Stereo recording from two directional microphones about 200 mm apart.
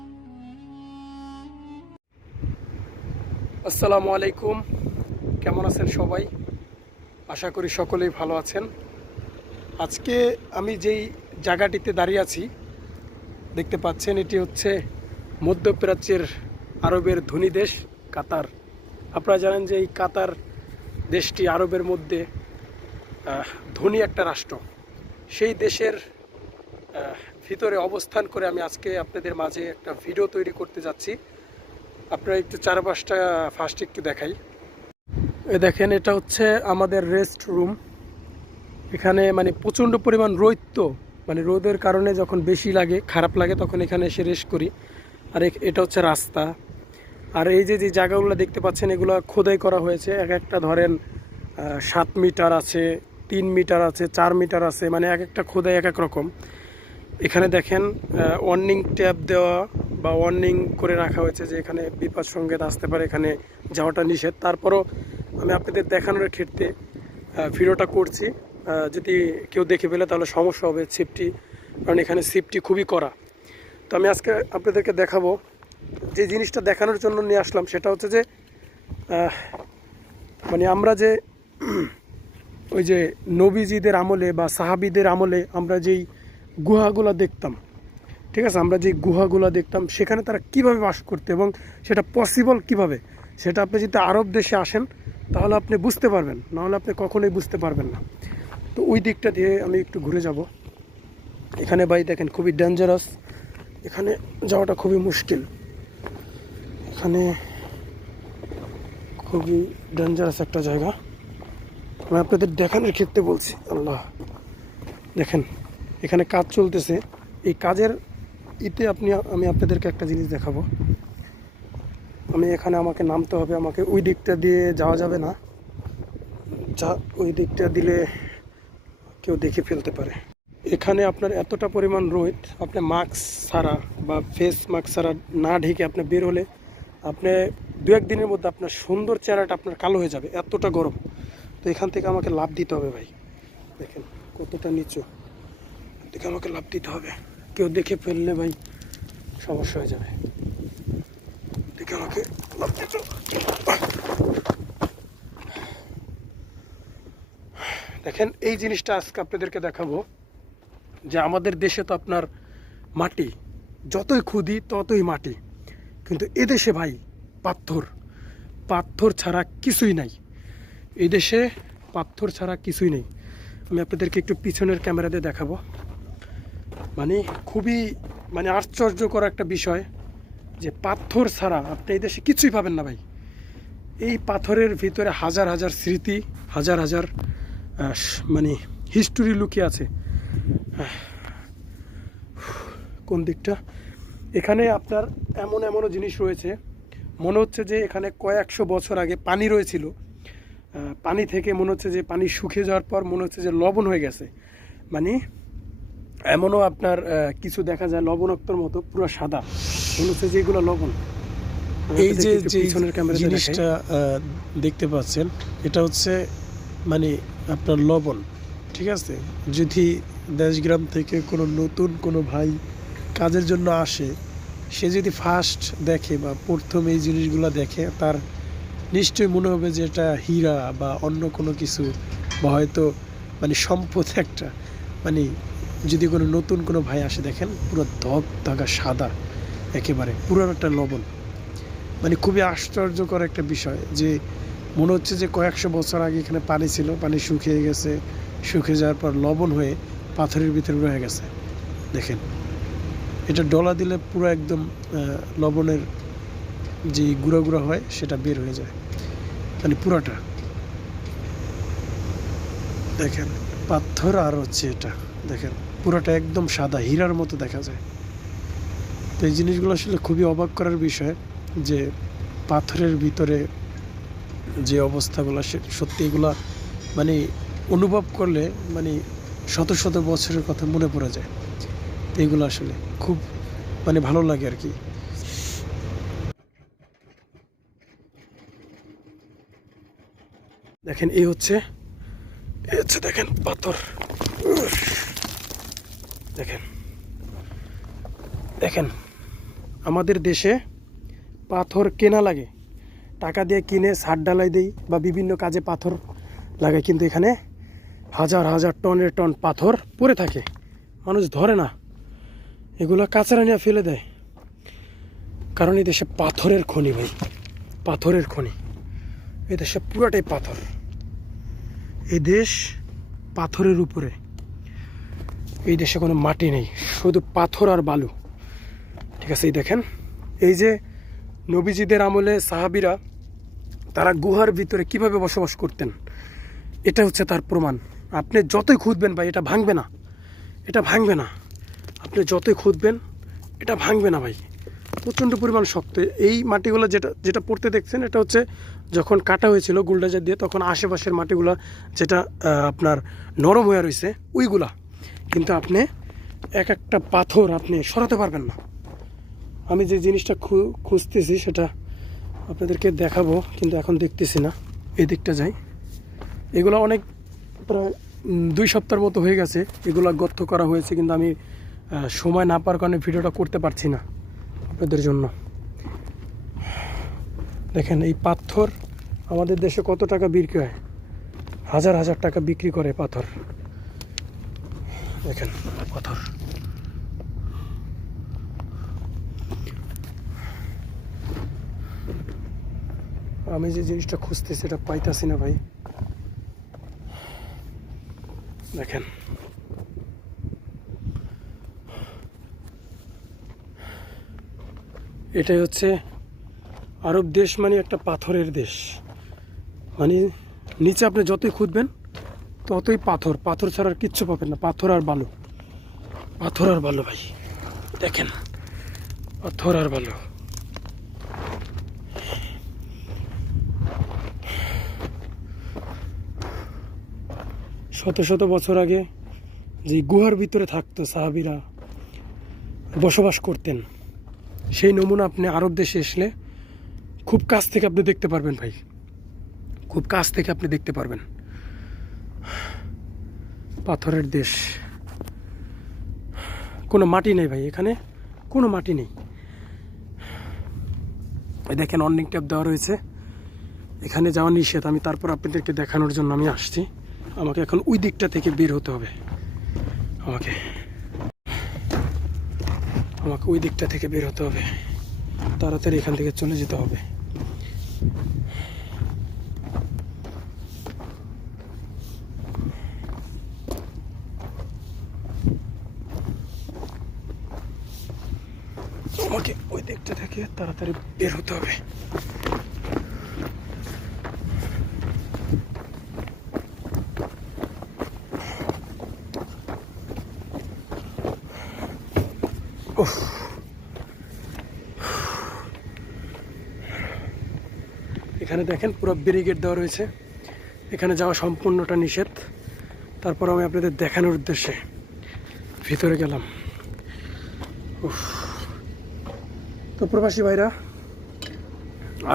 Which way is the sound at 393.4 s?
20° right (ahead or behind).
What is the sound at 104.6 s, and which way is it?
Speech, 5° right (ahead or behind).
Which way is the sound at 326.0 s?
5° right (ahead or behind).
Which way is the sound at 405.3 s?
20° right (ahead or behind).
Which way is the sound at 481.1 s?
10° right (ahead or behind).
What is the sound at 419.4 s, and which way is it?
Speech, 5° right (ahead or behind).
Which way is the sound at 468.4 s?
20° right (ahead or behind).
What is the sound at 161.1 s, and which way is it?
Speech, 5° right (ahead or behind).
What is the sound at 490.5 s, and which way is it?
Vehicle, 10° right (ahead or behind).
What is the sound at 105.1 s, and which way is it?
Speech, 20° right (ahead or behind).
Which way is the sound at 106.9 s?
20° right (ahead or behind).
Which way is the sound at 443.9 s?
20° right (ahead or behind).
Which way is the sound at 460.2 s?
5° right (ahead or behind).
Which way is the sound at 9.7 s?
5° right (ahead or behind).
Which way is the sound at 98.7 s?
10° left (ahead or behind).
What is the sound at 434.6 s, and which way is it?
Speech, 25° right (ahead or behind).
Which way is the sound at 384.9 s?
20° right (ahead or behind).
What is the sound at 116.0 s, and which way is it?
Speech, centre (ahead or behind).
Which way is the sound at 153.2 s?
40° right (ahead or behind).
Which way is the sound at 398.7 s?
5° right (ahead or behind).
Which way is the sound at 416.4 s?
30° right (ahead or behind).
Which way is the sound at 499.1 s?
Centre (ahead or behind).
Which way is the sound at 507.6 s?
5° right (ahead or behind).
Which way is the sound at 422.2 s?
35° right (ahead or behind).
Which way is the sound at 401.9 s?
10° left (ahead or behind).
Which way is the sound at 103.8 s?
20° right (ahead or behind).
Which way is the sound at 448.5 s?
10° left (ahead or behind).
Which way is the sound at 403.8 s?
20° right (ahead or behind).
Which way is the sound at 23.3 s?
5° right (ahead or behind).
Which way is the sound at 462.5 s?
10° right (ahead or behind).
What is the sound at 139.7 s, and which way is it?
Speech, 5° right (ahead or behind).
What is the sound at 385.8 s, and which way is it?
Speech, centre (ahead or behind).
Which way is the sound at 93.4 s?
15° right (ahead or behind).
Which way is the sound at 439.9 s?
10° right (ahead or behind).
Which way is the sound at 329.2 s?
10° right (ahead or behind).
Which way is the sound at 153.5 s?
15° right (ahead or behind).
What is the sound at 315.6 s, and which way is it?
Speech, 25° right (ahead or behind).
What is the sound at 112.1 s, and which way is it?
Speech, 20° right (ahead or behind).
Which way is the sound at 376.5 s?
10° right (ahead or behind).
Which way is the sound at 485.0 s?
15° left (ahead or behind).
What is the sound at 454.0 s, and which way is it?
Speech, 15° right (ahead or behind).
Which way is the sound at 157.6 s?
Centre (ahead or behind).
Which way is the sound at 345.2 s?
20° right (ahead or behind).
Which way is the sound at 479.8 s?
30° right (ahead or behind).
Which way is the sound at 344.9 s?
5° right (ahead or behind).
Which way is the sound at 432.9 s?
40° right (ahead or behind).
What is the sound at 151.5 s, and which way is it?
Speech, 15° right (ahead or behind).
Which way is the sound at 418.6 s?
10° right (ahead or behind).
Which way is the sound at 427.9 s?
40° right (ahead or behind).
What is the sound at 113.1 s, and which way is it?
Speech, 15° right (ahead or behind).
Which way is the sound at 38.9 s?
10° right (ahead or behind).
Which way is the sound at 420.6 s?
15° right (ahead or behind).